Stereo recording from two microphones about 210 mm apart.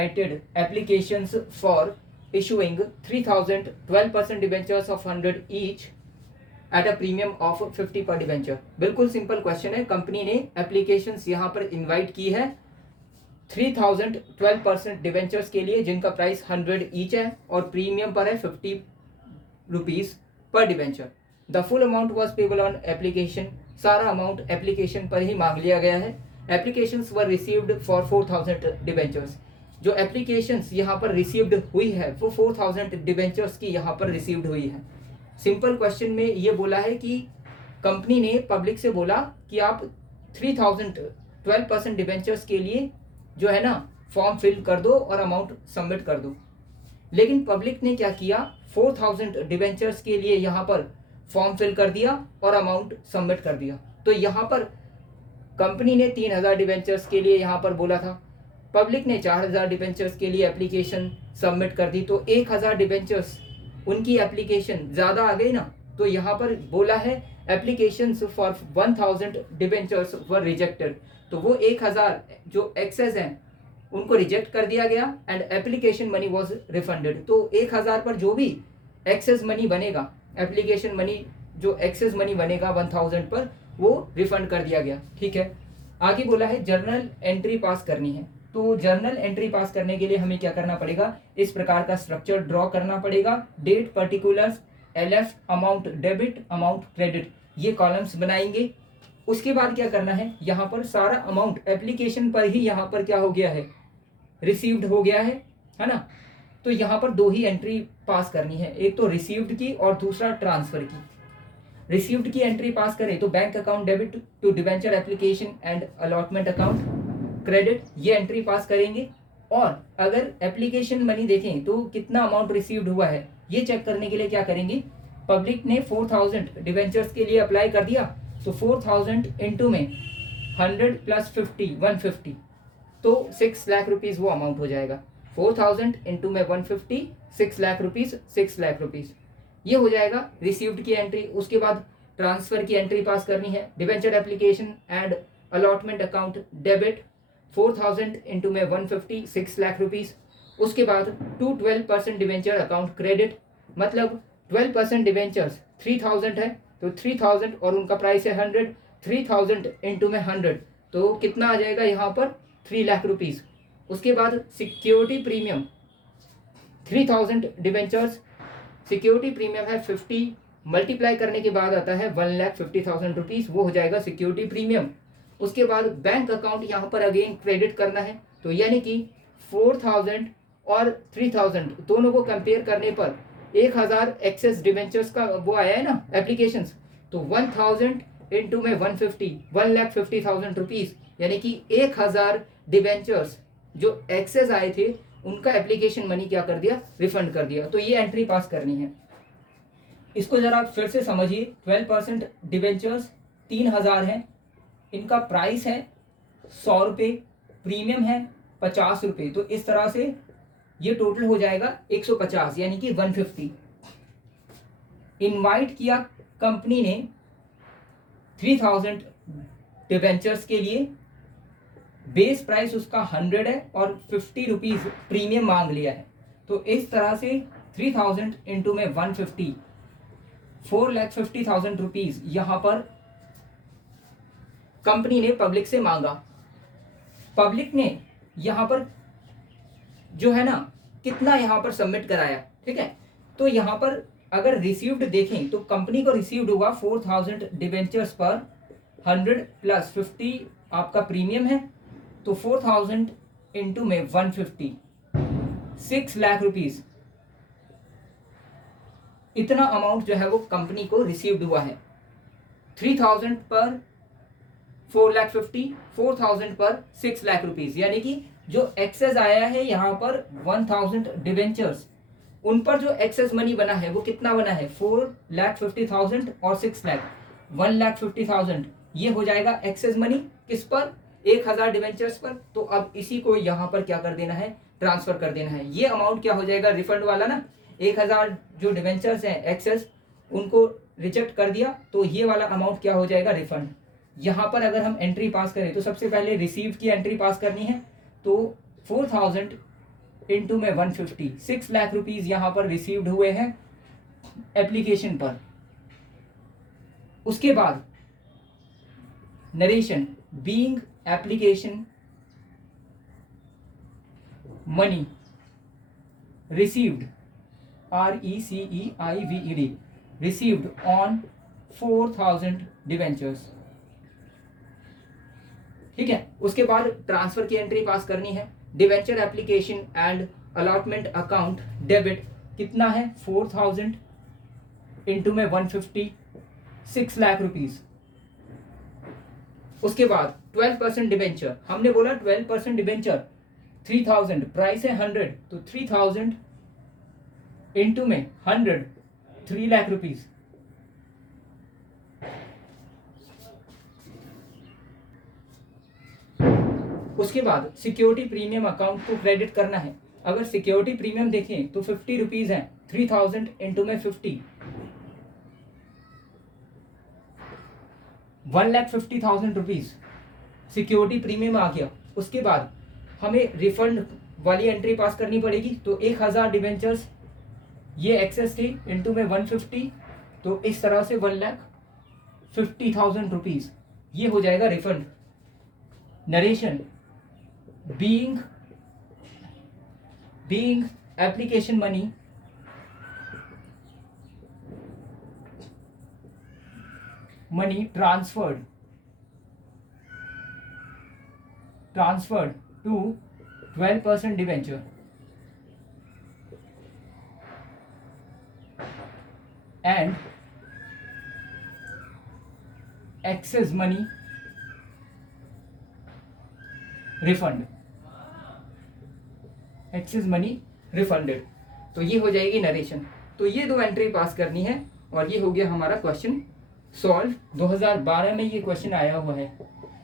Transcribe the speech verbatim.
United applications for issuing three thousand twelve percent debentures of one hundred each at a premium of fifty per debenture. बिल्कुल simple question है. Company ने applications यहाँ पर invite की है three thousand twelve percent debentures के लिए जिनका प्राइस हंड्रेड ईच है और प्रीमियम पर है fifty rupees per debenture. The full amount was payable on application. सारा अमाउंट एप्लीकेशन पर ही मांग लिया गया है. Applications were received for four thousand debentures. जो एप्लीकेशंस यहाँ पर रिसीव्ड हुई है वो फोर थाउजेंड डिवेंचर्स की यहाँ पर रिसीव्ड हुई है. सिंपल क्वेश्चन में ये बोला है कि कंपनी ने पब्लिक से बोला कि आप three thousand twelve percent debentures के लिए जो है ना फॉर्म फिल कर दो और अमाउंट सबमिट कर दो. लेकिन पब्लिक ने क्या किया, फोर थाउजेंड डिवेंचर्स के लिए यहाँ पर फॉर्म फिल कर दिया और अमाउंट सबमिट कर दिया. तो यहाँ पर कंपनी ने तीन हज़ार डिवेंचर्स के लिए यहाँ पर बोला था, पब्लिक ने चार हज़ार डिवेंचर्स के लिए एप्लीकेशन सबमिट कर दी. तो एक हज़ार डिवेंचर्स उनकी एप्लीकेशन ज़्यादा आ गई ना. तो यहाँ पर बोला है applications for one thousand debentures were rejected. तो वो एक हज़ार जो एक्सेस हैं उनको रिजेक्ट कर दिया गया and application money was refunded. तो एक हज़ार पर जो भी एक्सेस मनी बनेगा, एप्लीकेशन मनी जो एक्सेस मनी बनेगा वन थाउजेंड पर वो रिफंड कर दिया गया. ठीक है. आगे बोला है जर्नल एंट्री पास करनी है. तो जर्नल एंट्री पास करने के लिए हमें क्या करना पड़ेगा, इस प्रकार का स्ट्रक्चर ड्रॉ करना पड़ेगा. Date, particulars, LF, amount debit, amount credit, ये कॉलम्स बनाएंगे. उसके बाद क्या करना है, यहाँ पर सारा अमाउंट एप्लीकेशन पर ही यहाँ पर क्या हो गया है, रिसीव्ड हो गया है, है ना. तो यहाँ पर दो ही एंट्री पास करनी है, एक तो रिसीव्ड की और दूसरा ट्रांसफर की. रिसीव्ड की एंट्री पास करें तो bank account debit to debenture application and allotment account credit, ये एंट्री पास करेंगे. और अगर एप्लीकेशन मनी देखें तो कितना अमाउंट रिसीव्ड हुआ है ये चेक करने के लिए क्या करेंगे, पब्लिक ने फोर थाउजेंड डिवेंचर्स के लिए अप्लाई कर दिया. तो फोर थाउजेंड इंटू में hundred plus fifty one fifty, तो सिक्स लाख रुपीज वो अमाउंट हो जाएगा. फोर थाउजेंड इंटू में one fifty, six lakh rupees, six lakh rupees ये हो जाएगा रिसीव्ड की एंट्री. उसके बाद ट्रांसफर की एंट्री पास करनी है. Debenture application and allotment account debit four thousand into में one fifty, six lakh rupees. उसके बाद to twelve percent debenture account credit, मतलब twelve percent debentures three thousand है तो थ्री थाउजेंड और उनका प्राइस है हंड्रेड, थ्री थाउजेंड इंटू में हंड्रेड तो कितना आ जाएगा यहाँ पर थ्री लाख रुपीज. उसके बाद security premium three thousand debentures, security premium है फिफ्टी, मल्टीप्लाई करने के बाद आता है one lakh fifty thousand rupees, वो हो जाएगा सिक्योरिटी प्रीमियम. उसके बाद बैंक अकाउंट यहाँ पर अगेन क्रेडिट करना है. तो यानी कि फोर थाउजेंड और थ्री थाउजेंड दोनों को कंपेयर करने पर एक हज़ार एक्सेस डिवेंचर्स का वो आया है ना एप्लीकेशंस, तो वन थाउजेंड इंटू में one fifty, one lakh fifty thousand rupees, यानी कि एक हज़ार डिवेंचर्स जो एक्सेस आए थे उनका एप्लीकेशन मनी क्या कर दिया, रिफंड कर दिया. तो ये एंट्री पास करनी है. इसको जरा फिर से समझिए. ट्वेल्व परसेंट डिवेंचर्स तीन हज़ार हैं, इनका प्राइस है सौ रुपये, प्रीमियम है पचास रुपये. तो इस तरह से ये टोटल हो जाएगा एक सौ पचास, यानी कि वन फिफ्टी. इनवाइट किया कंपनी ने थ्री थाउजेंड डिवेंचर्स के लिए बेस प्राइस उसका हंड्रेड है और फिफ्टी रुपीज प्रीमियम मांग लिया है। तो इस तरह से थ्री थाउजेंड इंटू में one fifty, four lakh fifty thousand rupees यहाँ पर कंपनी ने पब्लिक से मांगा। पब्लिक ने यहाँ पर जो है ना कितना यहाँ पर सबमिट कराया, ठीक है। तो यहाँ पर अगर रिसीव्ड देखें तो कंपनी को रिसीव्ड होगा फोर थाउजेंड डिवेंचर्स पर हंड्रेड प्लस फिफ्टी आपका प्रीमियम है, तो फोर थाउजेंड इंटू में one fifty, six lakh rupees इतना अमाउंट जो है वो कंपनी को रिसीव्ड हुआ है। थ्री थाउजेंड पर four lakh fifty, four thousand पर सिक्स लाख रुपीज, यानी कि जो एक्सेस आया है यहाँ पर वन थाउजेंड डिवेंचर्स, उन पर जो एक्सेस मनी बना है वो कितना बना है, फोर लाख फिफ्टी थाउजेंड और six lakh, one lakh fifty thousand, ये हो जाएगा एक्सेस मनी किस पर, एक हजार डिवेंचर्स पर। तो अब इसी को यहाँ पर क्या कर देना है, ट्रांसफर कर देना है। ये अमाउंट क्या हो जाएगा, रिफंड वाला ना, एक हजार जो डिवेंचर्स हैं एक्सेस उनको रिजेक्ट कर दिया, तो ये वाला अमाउंट क्या हो जाएगा, रिफंड। यहाँ पर अगर हम एंट्री पास करें तो सबसे पहले रिसीव की एंट्री पास करनी है, तो फोर थाउजेंड इंटू में one fifty, six lakh rupees यहाँ पर रिसीव्ड हुए हैं एप्लीकेशन पर। उसके बाद narration, being application money received, R E C E I V E D, received on four thousand debentures, ठीक है। उसके बाद ट्रांसफर की एंट्री पास करनी है। Debenture application and allotment account debit कितना है, फोर थाउजेंड इंटू में one fifty, six lakh rupees. उसके बाद ट्वेल्व परसेंट डिवेंचर, हमने बोला twelve percent debenture three thousand, price है हंड्रेड, तो थ्री थाउजेंड इंटू में हंड्रेड, थ्री लाख रुपीज। उसके बाद सिक्योरिटी प्रीमियम अकाउंट को क्रेडिट करना है। अगर सिक्योरिटी प्रीमियम देखें तो फिफ्टी रुपीज है, थ्री थाउजेंड इंटू में fifty, one lakh fifty thousand rupees security premium आ गया। उसके बाद हमें रिफंड वाली एंट्री पास करनी पड़ेगी, तो एक हजार डिवेंचर्स ये एक्सेस थे, इंटू में वन फिफ्टी, तो इस तरह से one lakh fifty thousand rupees ये हो जाएगा refund. Narration, being being application money money transferred transferred to twelve percent debenture and excess money refund, excess money refunded. तो ये हो जाएगी नरेशन। तो ये दो एंट्री पास करनी है और ये हो गया हमारा क्वेश्चन सॉल्व। दो हज़ार बारह में ये क्वेश्चन आया हुआ है।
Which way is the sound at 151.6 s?
45° left (ahead or behind).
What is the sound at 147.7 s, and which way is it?
Speech, 45° left (ahead or behind).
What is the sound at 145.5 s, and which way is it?
Speech, 45° left (ahead or behind).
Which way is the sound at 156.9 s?
40° left (ahead or behind).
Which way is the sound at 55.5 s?
40° left (ahead or behind).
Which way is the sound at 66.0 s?
50° left (ahead or behind).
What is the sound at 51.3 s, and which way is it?
Speech, 45° left (ahead or behind).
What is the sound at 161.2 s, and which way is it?
Speech, 45° left (ahead or behind).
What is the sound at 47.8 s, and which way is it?
Speech, 40° left (ahead or behind).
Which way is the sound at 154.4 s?
40° left (ahead or behind).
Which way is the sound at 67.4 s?
40° left (ahead or behind).